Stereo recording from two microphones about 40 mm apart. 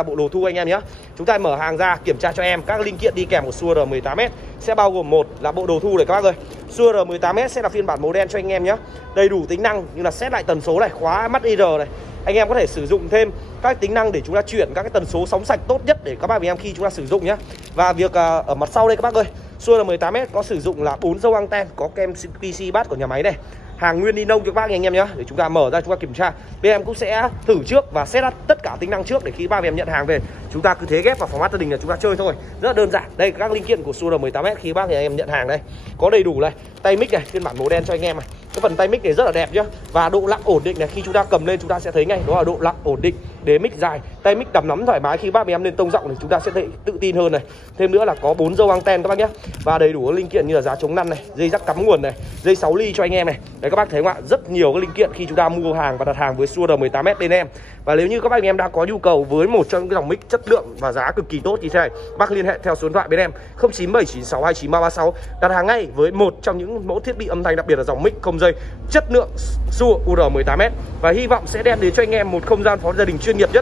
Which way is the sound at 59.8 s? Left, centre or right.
Centre.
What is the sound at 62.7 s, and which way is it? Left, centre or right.
Speech, left.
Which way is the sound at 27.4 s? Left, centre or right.
Centre.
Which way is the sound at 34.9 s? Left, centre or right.
Centre.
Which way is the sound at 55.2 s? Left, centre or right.
Left.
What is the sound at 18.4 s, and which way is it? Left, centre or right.
Speech, centre.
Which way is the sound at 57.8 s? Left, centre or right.
Centre.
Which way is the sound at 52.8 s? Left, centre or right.
Left.